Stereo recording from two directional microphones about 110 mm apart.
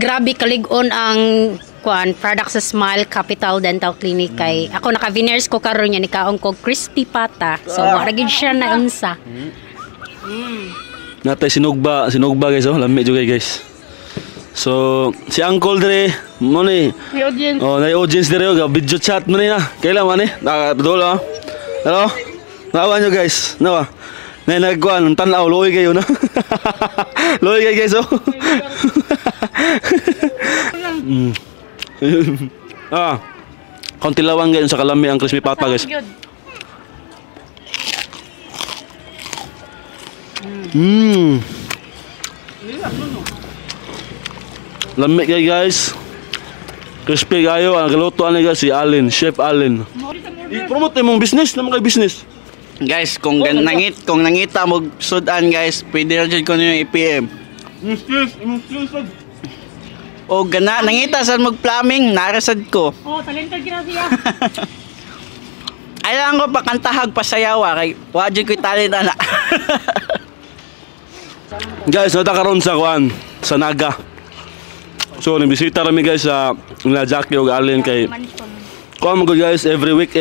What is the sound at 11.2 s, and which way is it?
Speech, 15° left (ahead or behind).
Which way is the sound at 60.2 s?
20° left (ahead or behind).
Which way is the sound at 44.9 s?
15° left (ahead or behind).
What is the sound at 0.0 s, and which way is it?
Speech, 15° left (ahead or behind).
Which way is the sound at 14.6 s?
15° left (ahead or behind).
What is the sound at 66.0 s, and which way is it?
A man's voice, 15° left (ahead or behind).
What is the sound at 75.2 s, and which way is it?
A man's voice, 15° left (ahead or behind).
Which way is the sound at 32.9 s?
20° left (ahead or behind).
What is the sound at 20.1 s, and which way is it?
A man's voice, 15° left (ahead or behind).